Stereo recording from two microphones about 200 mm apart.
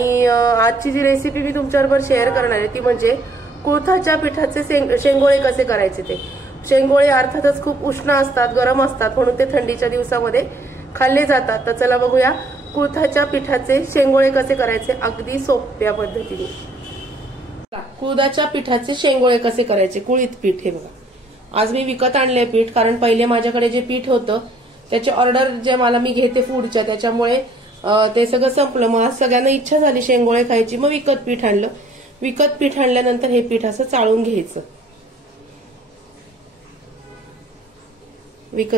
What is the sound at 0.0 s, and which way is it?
A woman's voice, 15° left (ahead or behind).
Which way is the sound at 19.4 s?
30° right (ahead or behind).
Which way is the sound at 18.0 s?
25° right (ahead or behind).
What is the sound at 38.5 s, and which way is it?
A woman's voice, 45° right (ahead or behind).